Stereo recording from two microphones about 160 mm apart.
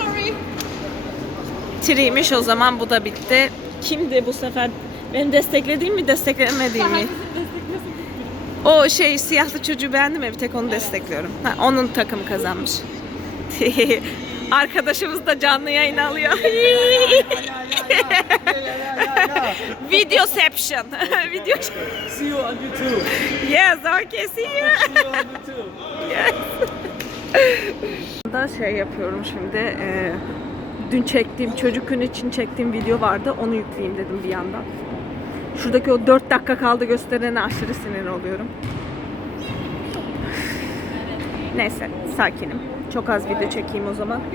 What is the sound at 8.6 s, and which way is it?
Speech, 25° right (ahead or behind).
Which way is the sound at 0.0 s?
75° right (ahead or behind).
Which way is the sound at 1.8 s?
25° right (ahead or behind).